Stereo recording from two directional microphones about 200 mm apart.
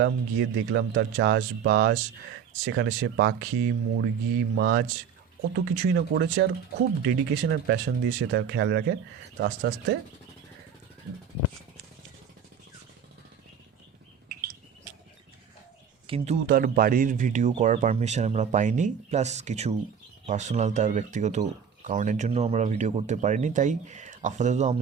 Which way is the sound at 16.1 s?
25° right (ahead or behind).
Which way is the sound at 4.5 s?
60° right (ahead or behind).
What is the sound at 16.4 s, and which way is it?
Speech, 45° right (ahead or behind).